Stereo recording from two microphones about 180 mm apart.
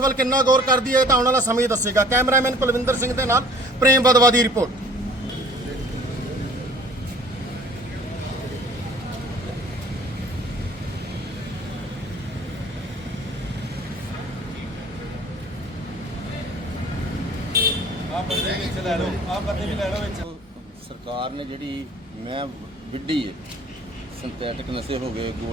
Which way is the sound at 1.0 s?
20° right (ahead or behind).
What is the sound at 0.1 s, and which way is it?
A man's voice, 55° right (ahead or behind).